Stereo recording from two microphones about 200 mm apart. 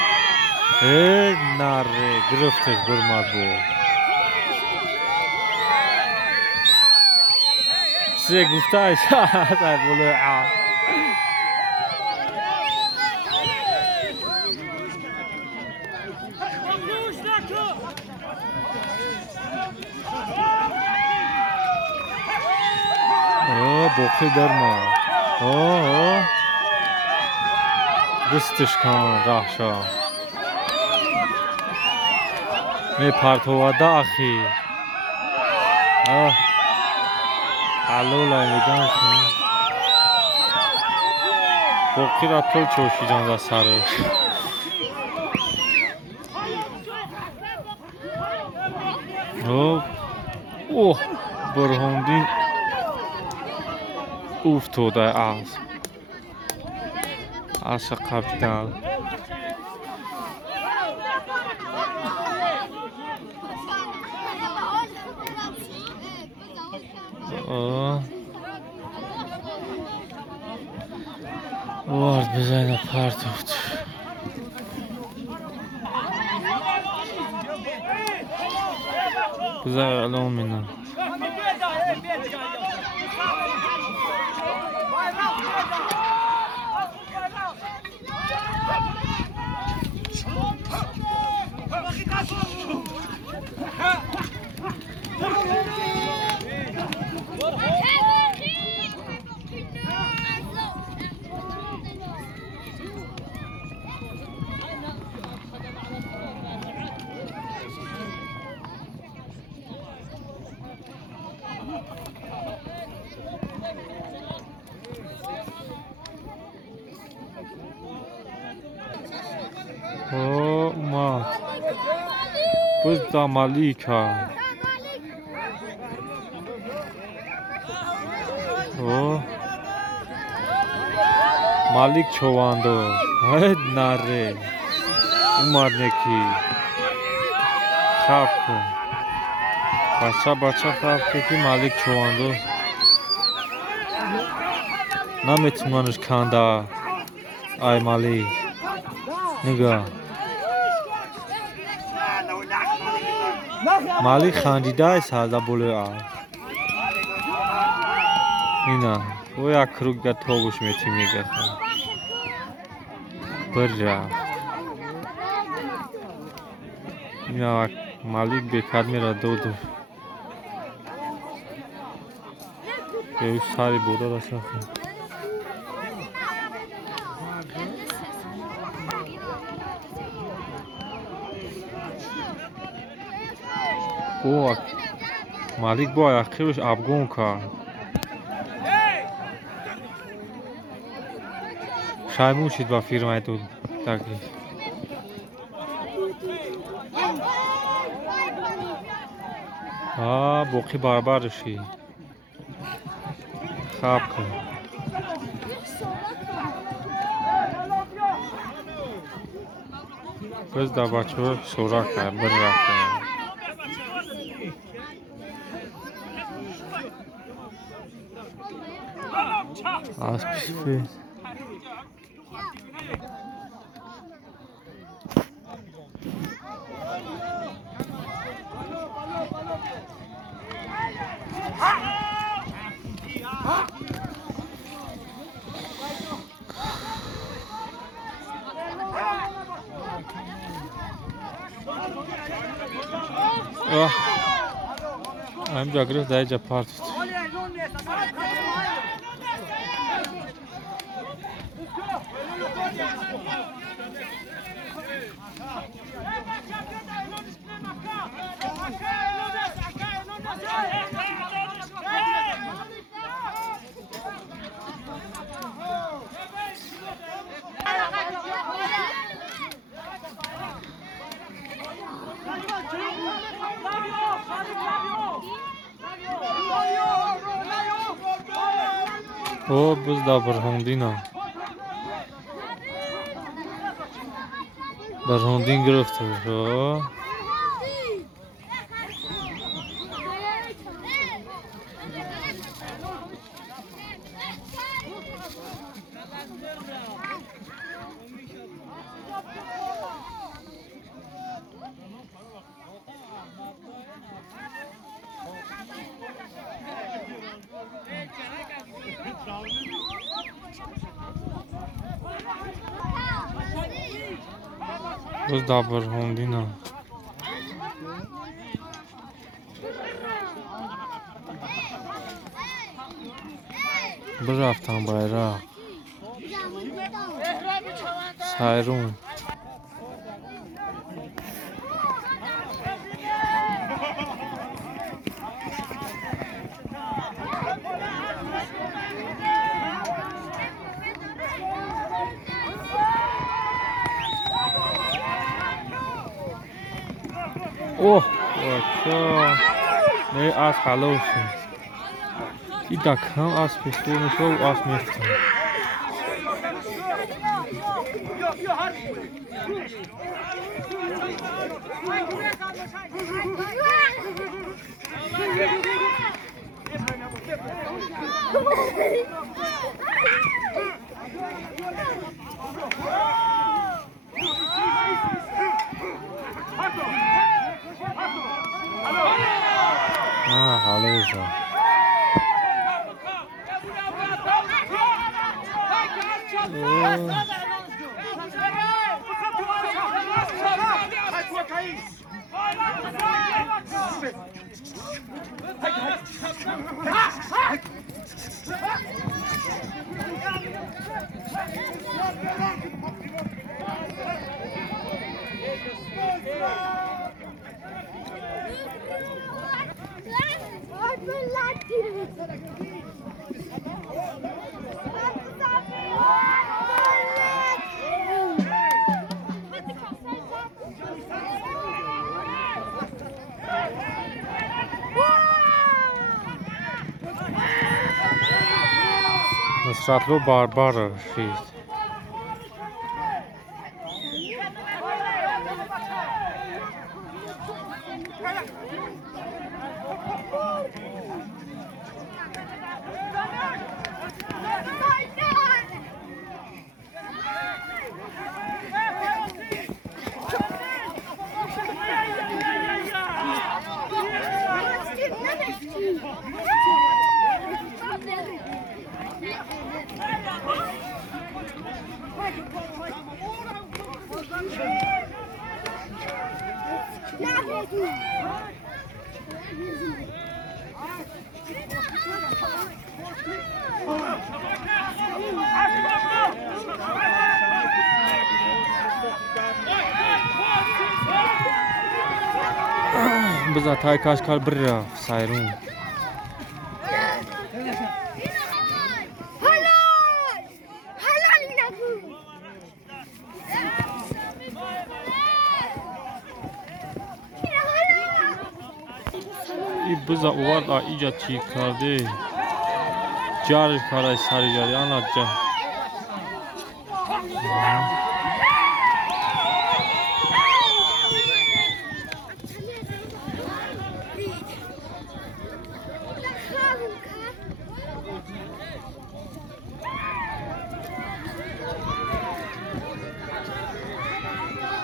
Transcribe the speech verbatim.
এ না রে গ্রেফতেশ গোল মারবো সে গুস্তায় তাই বলে আ Boxy derma. Oh, Gustish Khan Rasha. Me partova da akhi. Ah, alo la midan ki. Boxy ra tol choshi janda sarı. Oh, oh, Burhondin. افتاده از از کاپیتان وارد بزنه پرت افت بزنه الان منم Oh, mat. Buzda Malika. Oh. Malik Chovando. Hayt nare. Umar neki. Khapko. Bacha bacha khapko ki Malik Chovando. Nametmanush khanda. Ay Malik. نگاه مالی خندیده ای سازده بوله آه اینا او یک کروگه توبوش میتی میگه برجا اینا مالیک بیکار میره دودو یه ساری بوده داشته او مالک با اخیرش ابگون کرد شایمون شد با فیرمای دو تاکی آه بوکی باربارشی خواب کرد بس دا بچه سورا کرد بر رفته Az pis. Oh, I'm just going to part. O, biz da Burhan'dina. Burhan'din گرفته شو. Biz da Burhan'dina. برفتم bayrak. Sayrun. Oh, okay. Ne az halloschen. Die da kan az pistole zo az miften. Ah, hallo zo. Oh. Nusratlu barbar şehit. Biz atay kaç kal bir sayrun. Biz o da iyice çıkardı. Car karay sarı car anlatacağım.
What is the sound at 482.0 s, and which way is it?
Run, 30° left (ahead or behind).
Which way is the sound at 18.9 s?
40° left (ahead or behind).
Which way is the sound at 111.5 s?
45° left (ahead or behind).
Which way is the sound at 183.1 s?
45° left (ahead or behind).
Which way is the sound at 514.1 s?
60° left (ahead or behind).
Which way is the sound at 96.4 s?
50° left (ahead or behind).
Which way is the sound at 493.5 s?
40° left (ahead or behind).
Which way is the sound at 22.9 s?
20° left (ahead or behind).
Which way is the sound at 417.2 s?
35° right (ahead or behind).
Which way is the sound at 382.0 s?
40° left (ahead or behind).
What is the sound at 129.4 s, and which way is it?
Music, 75° left (ahead or behind).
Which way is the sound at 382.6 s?
50° left (ahead or behind).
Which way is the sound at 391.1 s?
Centre (ahead or behind).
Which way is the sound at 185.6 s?
Centre (ahead or behind).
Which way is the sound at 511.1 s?
65° left (ahead or behind).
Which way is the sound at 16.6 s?
40° right (ahead or behind).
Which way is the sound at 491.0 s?
50° left (ahead or behind).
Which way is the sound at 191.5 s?
55° left (ahead or behind).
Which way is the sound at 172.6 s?
75° left (ahead or behind).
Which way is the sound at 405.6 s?
45° left (ahead or behind).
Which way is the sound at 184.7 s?
45° left (ahead or behind).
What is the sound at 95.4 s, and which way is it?
Run, 70° left (ahead or behind).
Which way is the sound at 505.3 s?
5° left (ahead or behind).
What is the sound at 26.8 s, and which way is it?
Crowd, 40° left (ahead or behind).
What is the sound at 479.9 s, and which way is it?
Run, 60° left (ahead or behind).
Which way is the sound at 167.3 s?
Centre (ahead or behind).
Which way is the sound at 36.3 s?
45° left (ahead or behind).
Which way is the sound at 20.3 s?
30° left (ahead or behind).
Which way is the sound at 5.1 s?
40° left (ahead or behind).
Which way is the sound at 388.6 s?
50° left (ahead or behind).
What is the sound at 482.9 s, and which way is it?
Speech, centre (ahead or behind).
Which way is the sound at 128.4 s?
70° left (ahead or behind).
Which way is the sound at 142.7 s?
25° left (ahead or behind).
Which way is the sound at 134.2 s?
55° left (ahead or behind).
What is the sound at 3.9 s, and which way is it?
Crowd, 45° left (ahead or behind).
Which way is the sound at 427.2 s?
70° left (ahead or behind).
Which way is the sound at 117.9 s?
50° left (ahead or behind).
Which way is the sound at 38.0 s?
35° left (ahead or behind).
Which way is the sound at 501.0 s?
10° right (ahead or behind).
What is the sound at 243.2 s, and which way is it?
Run, 35° left (ahead or behind).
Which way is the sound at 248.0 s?
40° left (ahead or behind).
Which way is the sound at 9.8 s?
70° left (ahead or behind).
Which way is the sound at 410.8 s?
20° left (ahead or behind).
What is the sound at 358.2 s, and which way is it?
Speech, 10° left (ahead or behind).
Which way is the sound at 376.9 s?
45° left (ahead or behind).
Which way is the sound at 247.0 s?
10° left (ahead or behind).